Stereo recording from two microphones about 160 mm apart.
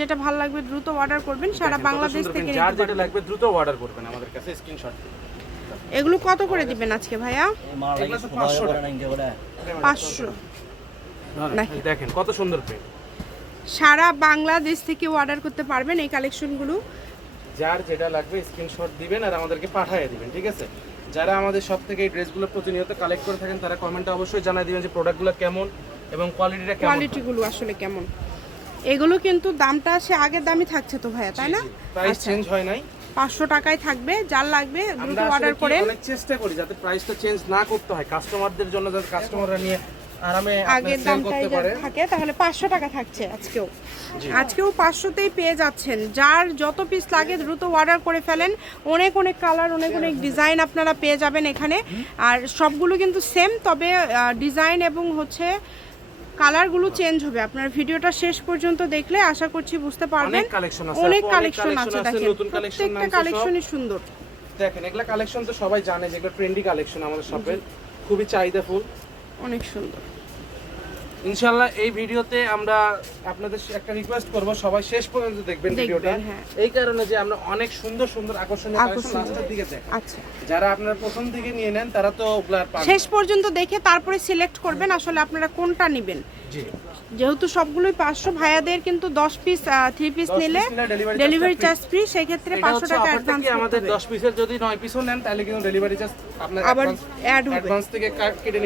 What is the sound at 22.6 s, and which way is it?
Speech, 20° left (ahead or behind).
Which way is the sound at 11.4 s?
10° left (ahead or behind).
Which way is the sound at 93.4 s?
15° left (ahead or behind).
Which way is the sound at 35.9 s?
15° left (ahead or behind).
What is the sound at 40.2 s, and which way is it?
Speech, 20° right (ahead or behind).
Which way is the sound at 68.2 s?
5° right (ahead or behind).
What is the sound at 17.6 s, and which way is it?
Speech, 15° left (ahead or behind).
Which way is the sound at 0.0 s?
5° right (ahead or behind).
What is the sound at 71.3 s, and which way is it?
Speech, centre (ahead or behind).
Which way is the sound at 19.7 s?
5° left (ahead or behind).